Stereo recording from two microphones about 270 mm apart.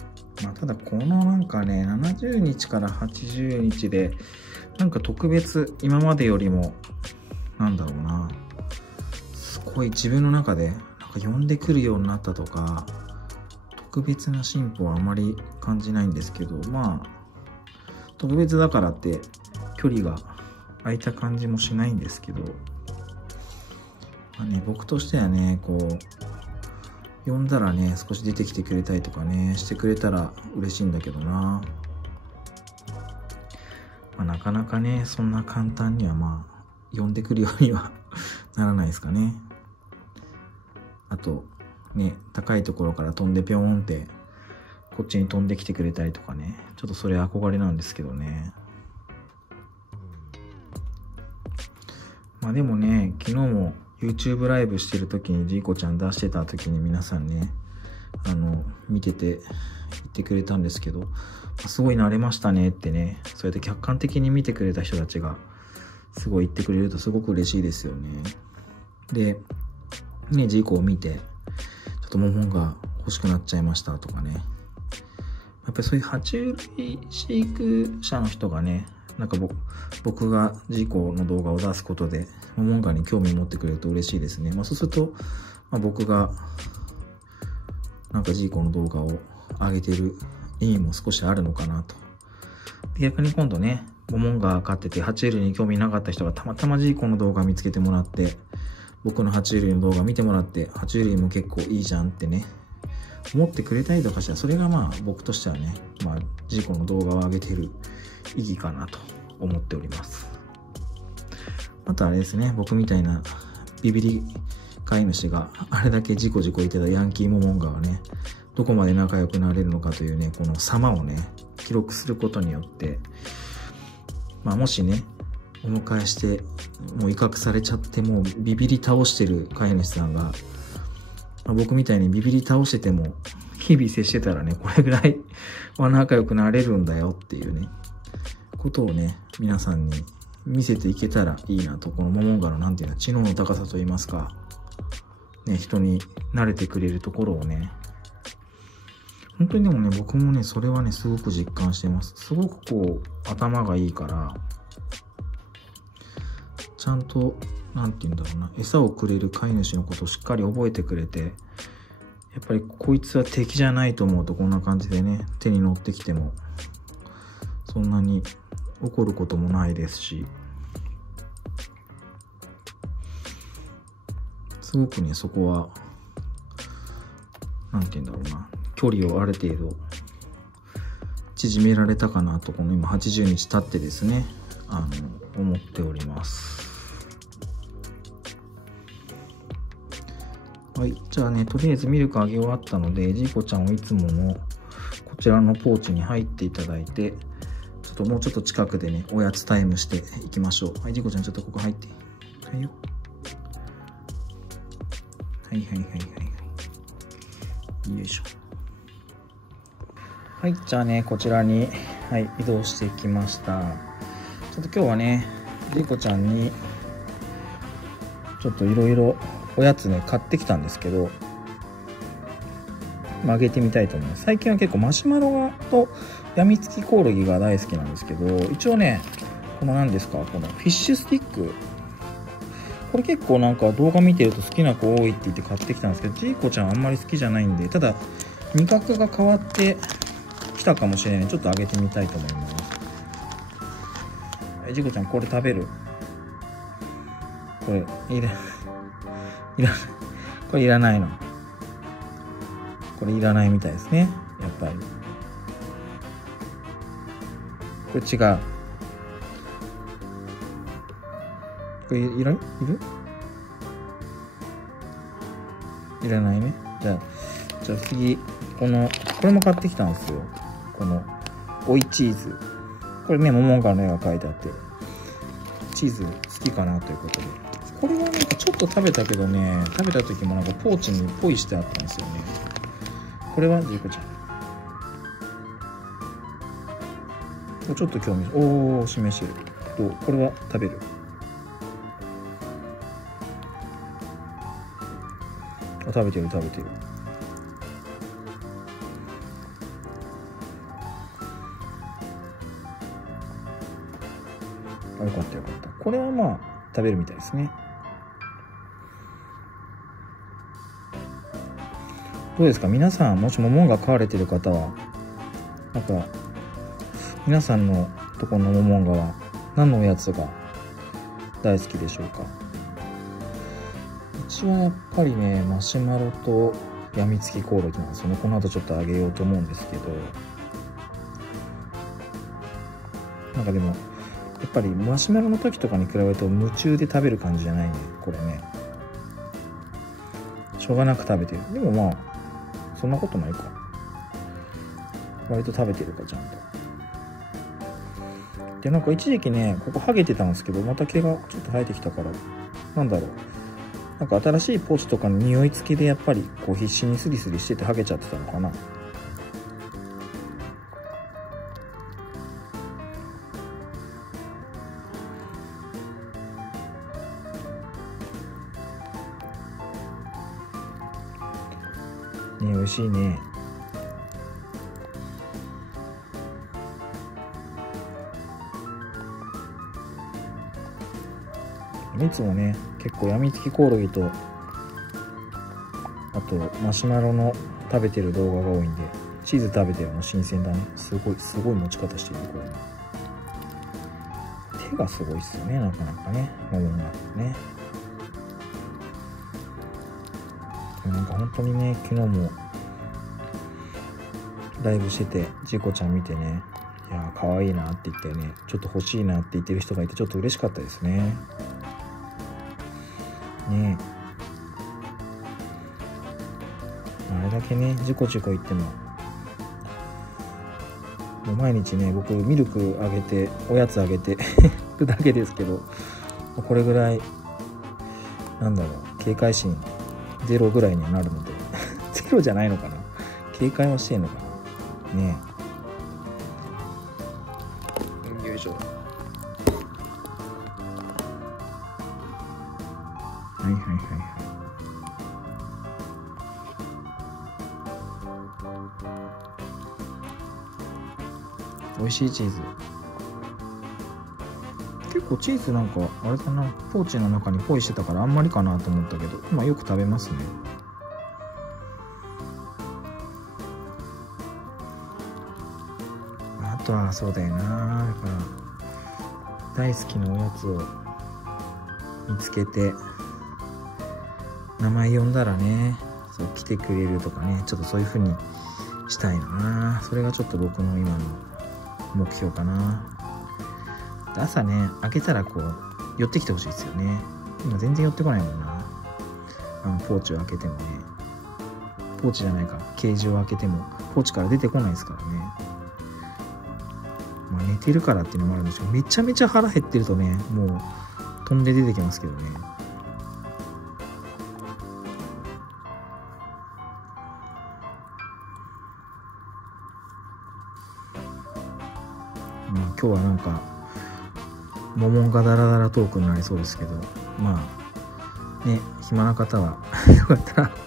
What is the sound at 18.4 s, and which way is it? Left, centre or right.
Speech, centre.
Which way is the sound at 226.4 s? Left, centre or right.
Centre.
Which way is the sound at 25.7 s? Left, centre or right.
Centre.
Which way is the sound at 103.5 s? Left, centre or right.
Centre.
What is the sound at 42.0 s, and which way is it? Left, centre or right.
Speech, centre.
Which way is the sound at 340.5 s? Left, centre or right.
Centre.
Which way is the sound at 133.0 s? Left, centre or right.
Centre.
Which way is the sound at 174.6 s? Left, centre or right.
Centre.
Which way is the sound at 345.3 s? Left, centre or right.
Centre.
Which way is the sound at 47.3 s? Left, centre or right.
Centre.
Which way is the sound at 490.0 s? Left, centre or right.
Centre.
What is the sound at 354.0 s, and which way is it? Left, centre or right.
Speech, centre.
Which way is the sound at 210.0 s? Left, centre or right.
Centre.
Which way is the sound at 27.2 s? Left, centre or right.
Centre.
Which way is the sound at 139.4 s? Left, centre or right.
Centre.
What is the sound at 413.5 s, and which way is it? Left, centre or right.
Speech, centre.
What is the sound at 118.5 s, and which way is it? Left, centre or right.
Speech, centre.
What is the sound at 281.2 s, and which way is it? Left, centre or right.
Speech, centre.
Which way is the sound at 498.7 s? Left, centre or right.
Centre.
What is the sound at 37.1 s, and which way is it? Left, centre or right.
Speech, centre.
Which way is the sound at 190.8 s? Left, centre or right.
Centre.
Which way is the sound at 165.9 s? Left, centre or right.
Centre.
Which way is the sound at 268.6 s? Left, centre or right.
Centre.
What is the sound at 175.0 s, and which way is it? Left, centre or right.
Speech, centre.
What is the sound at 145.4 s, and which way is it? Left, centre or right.
Speech, centre.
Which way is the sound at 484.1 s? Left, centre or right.
Centre.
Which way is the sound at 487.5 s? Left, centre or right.
Centre.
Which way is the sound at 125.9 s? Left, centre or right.
Centre.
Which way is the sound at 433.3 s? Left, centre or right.
Centre.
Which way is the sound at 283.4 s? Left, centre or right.
Centre.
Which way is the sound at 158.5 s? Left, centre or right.
Centre.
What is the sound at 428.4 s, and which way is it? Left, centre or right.
Speech, centre.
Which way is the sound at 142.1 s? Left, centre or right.
Centre.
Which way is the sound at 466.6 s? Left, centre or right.
Centre.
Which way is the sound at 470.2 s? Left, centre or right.
Centre.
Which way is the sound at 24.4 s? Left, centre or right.
Centre.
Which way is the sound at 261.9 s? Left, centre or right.
Centre.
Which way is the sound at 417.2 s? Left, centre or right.
Centre.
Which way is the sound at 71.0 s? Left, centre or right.
Centre.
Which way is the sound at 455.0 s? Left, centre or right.
Centre.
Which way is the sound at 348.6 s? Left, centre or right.
Centre.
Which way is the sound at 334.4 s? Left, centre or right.
Centre.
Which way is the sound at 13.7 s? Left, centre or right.
Centre.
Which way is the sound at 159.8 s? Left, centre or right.
Centre.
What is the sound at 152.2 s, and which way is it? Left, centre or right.
Speech, centre.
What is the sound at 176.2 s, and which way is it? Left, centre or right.
Music, centre.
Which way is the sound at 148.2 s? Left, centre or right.
Centre.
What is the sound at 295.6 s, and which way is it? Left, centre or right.
Music, centre.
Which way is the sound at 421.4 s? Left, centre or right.
Centre.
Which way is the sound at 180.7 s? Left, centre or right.
Centre.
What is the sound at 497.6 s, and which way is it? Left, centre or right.
Speech, centre.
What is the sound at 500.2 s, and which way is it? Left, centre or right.
Speech, centre.